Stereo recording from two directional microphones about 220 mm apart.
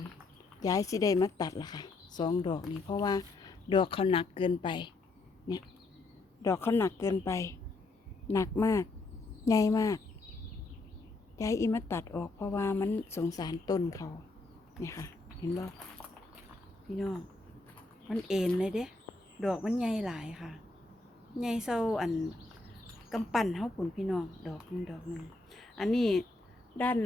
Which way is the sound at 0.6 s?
15° left (ahead or behind).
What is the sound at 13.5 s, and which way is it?
Speech, 15° left (ahead or behind).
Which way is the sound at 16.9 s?
Centre (ahead or behind).